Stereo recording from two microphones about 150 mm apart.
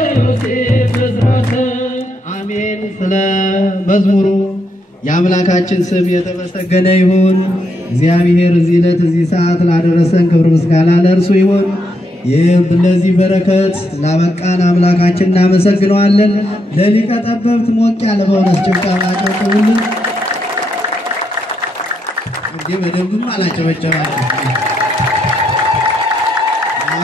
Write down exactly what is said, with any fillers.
አሜን። ስለ መዝሙሩ የአምላካችን ስም የተመሰገነ ይሁን። እግዚአብሔር እዚህ ዕለት እዚህ ሰዓት ላደረሰን ክብር ምስጋና ለእርሱ ይሁን። ለዚህ በረከት ላበቃን አምላካችን እናመሰግነዋለን። ለሊቀ ጠበብት ሞቅ ያለ በእውነት ጭብጨባ አቅርቡልን። እንዴ በደንብ አላጨበጨባችሁ።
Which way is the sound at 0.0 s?
60° left (ahead or behind).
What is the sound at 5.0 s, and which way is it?
A man's voice, 60° left (ahead or behind).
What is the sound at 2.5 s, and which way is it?
Mantra, 60° left (ahead or behind).